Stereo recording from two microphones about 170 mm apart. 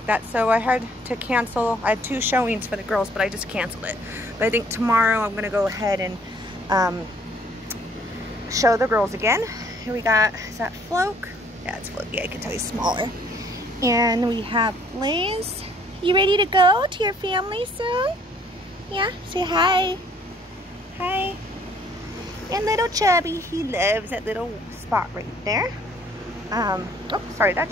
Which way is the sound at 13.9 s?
20° right (ahead or behind).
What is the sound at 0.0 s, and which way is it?
A woman's voice, 10° right (ahead or behind).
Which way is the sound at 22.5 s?
20° right (ahead or behind).